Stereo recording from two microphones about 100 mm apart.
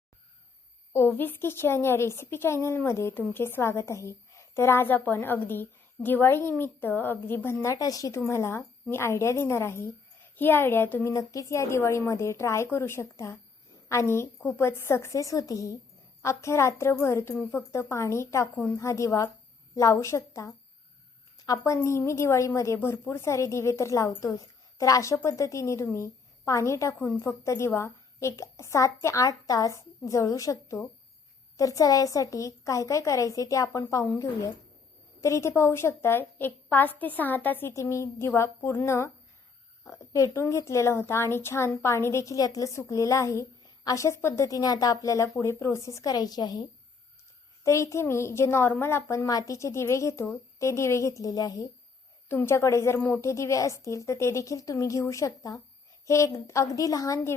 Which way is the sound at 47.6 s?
30° left (ahead or behind).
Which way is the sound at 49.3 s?
35° left (ahead or behind).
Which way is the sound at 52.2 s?
25° left (ahead or behind).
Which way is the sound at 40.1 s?
30° left (ahead or behind).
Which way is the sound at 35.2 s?
30° left (ahead or behind).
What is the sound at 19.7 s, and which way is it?
A woman's voice, 30° left (ahead or behind).